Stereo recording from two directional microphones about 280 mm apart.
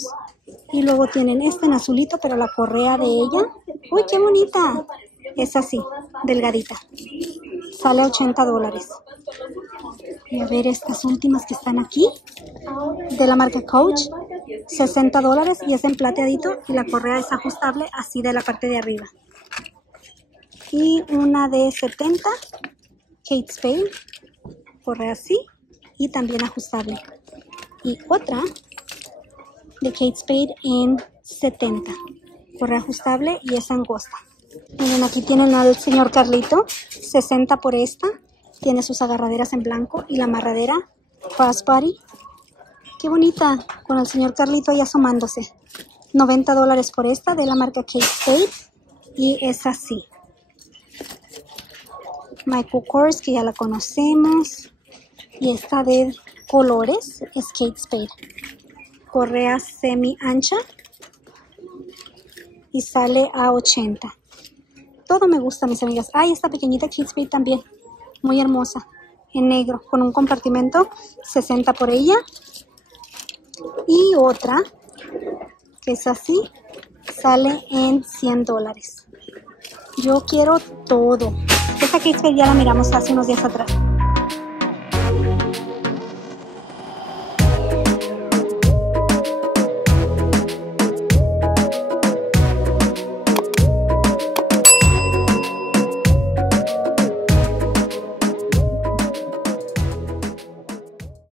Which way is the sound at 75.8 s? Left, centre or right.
Centre.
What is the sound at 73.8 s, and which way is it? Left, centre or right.
Speech, left.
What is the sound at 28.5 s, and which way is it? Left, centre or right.
Bathtub, centre.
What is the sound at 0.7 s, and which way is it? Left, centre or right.
Speech, centre.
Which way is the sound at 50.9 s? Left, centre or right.
Centre.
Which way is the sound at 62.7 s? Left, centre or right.
Centre.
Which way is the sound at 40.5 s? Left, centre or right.
Centre.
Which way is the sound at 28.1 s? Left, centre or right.
Centre.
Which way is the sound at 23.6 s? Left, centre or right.
Centre.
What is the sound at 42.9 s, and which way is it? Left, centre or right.
Speech, centre.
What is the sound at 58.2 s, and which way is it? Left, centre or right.
Bathtub, centre.